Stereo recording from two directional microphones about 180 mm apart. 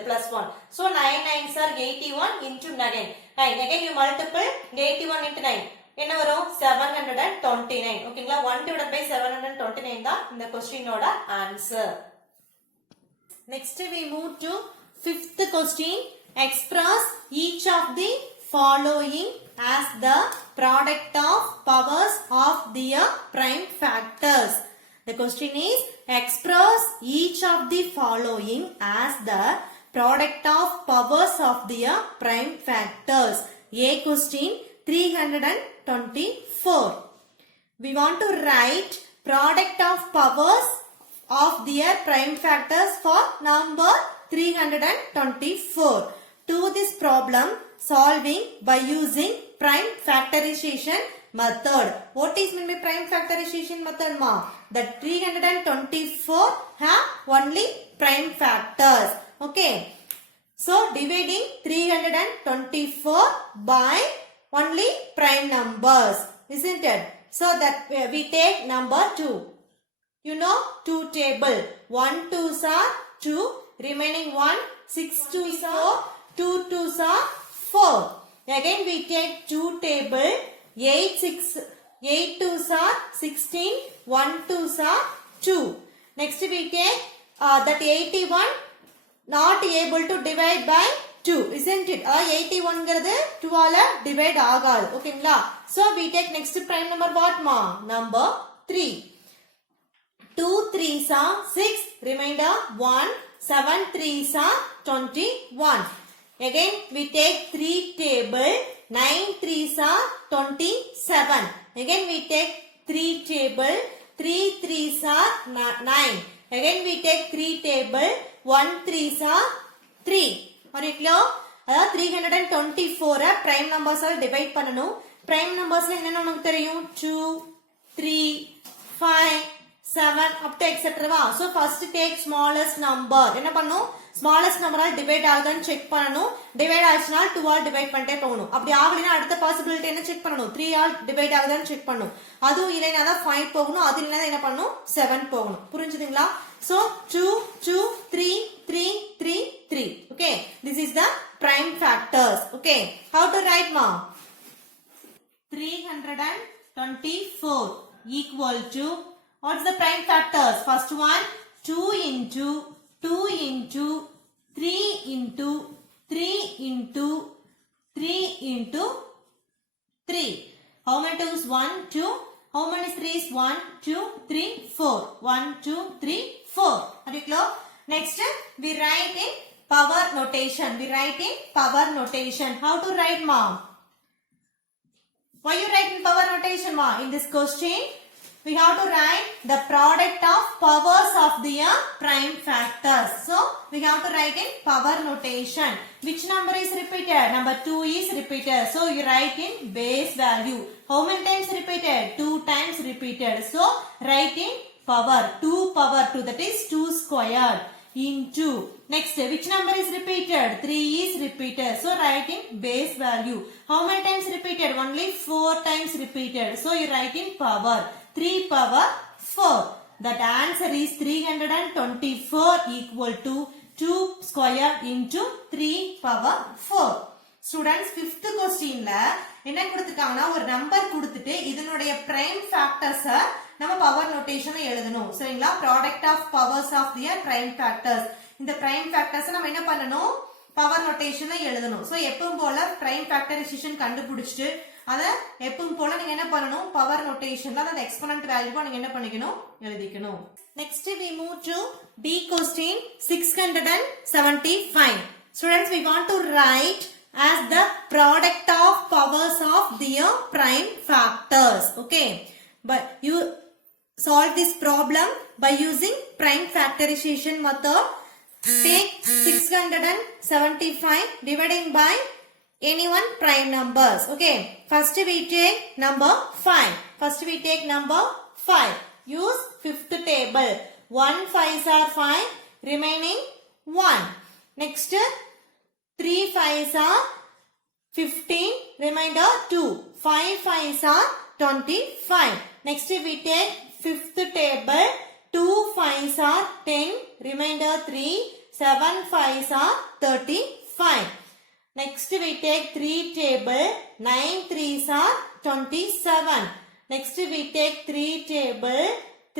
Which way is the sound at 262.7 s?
55° right (ahead or behind).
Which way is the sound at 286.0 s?
40° right (ahead or behind).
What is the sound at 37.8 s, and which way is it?
A woman's voice, 45° right (ahead or behind).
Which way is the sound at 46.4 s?
40° right (ahead or behind).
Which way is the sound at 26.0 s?
45° right (ahead or behind).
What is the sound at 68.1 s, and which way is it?
A woman's voice, 35° right (ahead or behind).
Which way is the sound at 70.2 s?
30° right (ahead or behind).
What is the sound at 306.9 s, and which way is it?
A woman's voice, 40° right (ahead or behind).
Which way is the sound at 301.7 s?
35° right (ahead or behind).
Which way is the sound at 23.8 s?
45° right (ahead or behind).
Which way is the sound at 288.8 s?
40° right (ahead or behind).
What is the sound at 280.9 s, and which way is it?
A woman's voice, 40° right (ahead or behind).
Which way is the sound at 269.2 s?
50° right (ahead or behind).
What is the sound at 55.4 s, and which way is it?
A woman's voice, 40° right (ahead or behind).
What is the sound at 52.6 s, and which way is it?
A woman's voice, 35° right (ahead or behind).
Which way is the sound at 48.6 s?
40° right (ahead or behind).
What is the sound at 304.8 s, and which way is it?
Speech, 35° right (ahead or behind).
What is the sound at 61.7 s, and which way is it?
A woman's voice, 35° right (ahead or behind).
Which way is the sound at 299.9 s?
40° right (ahead or behind).